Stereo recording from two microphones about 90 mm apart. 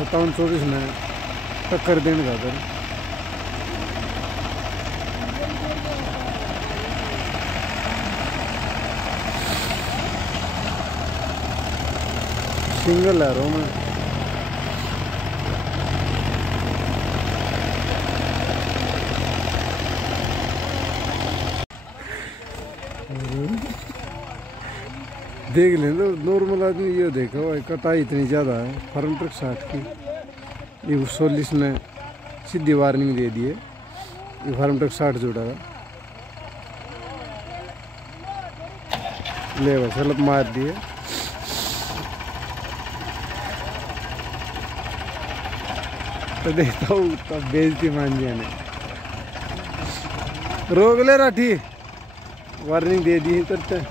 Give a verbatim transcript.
सत्तावन चौबीस में टक्कर देने का कर सिंगल है रो में देख लें तो नॉर्मल आदमी ये देखा हुआ कटाई इतनी ज़्यादा है फार्म ट्रक साठ की। ये सोलिस ने सीधी वार्निंग दे दी है, ये फार्म ट्रक साठ जोड़ा है ले बस हेल्प मार दिए। तो देखता हूँ तब बेइज्जती मान जाने रोक ले राठी वार्निंग दे दी करते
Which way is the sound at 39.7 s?
20° right (ahead or behind).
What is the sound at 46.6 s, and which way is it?
Speech, 10° right (ahead or behind).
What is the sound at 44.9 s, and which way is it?
Sewing machine, 5° right (ahead or behind).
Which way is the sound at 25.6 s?
30° right (ahead or behind).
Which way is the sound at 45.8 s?
5° right (ahead or behind).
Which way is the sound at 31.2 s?
50° right (ahead or behind).